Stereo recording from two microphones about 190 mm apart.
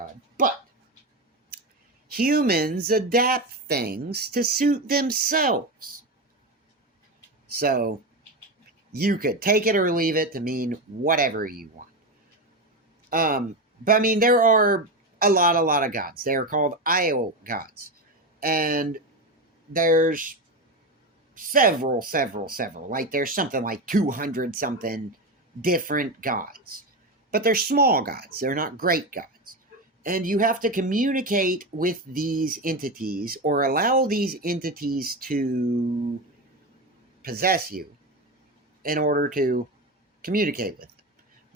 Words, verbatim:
But humans adapt things to suit themselves. So you could take it or leave it to mean whatever you want. Um, but I mean, there are a lot, a lot of gods. They are called Aiel gods. And there's several, several, several. Like, there's something like two hundred something different gods. But they're small gods. They're not great gods. And you have to communicate with these entities or allow these entities to possess you in order to communicate with them.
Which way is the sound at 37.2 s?
50° right (ahead or behind).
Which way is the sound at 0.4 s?
45° right (ahead or behind).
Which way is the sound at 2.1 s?
50° right (ahead or behind).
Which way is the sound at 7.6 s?
50° right (ahead or behind).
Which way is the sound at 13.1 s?
50° right (ahead or behind).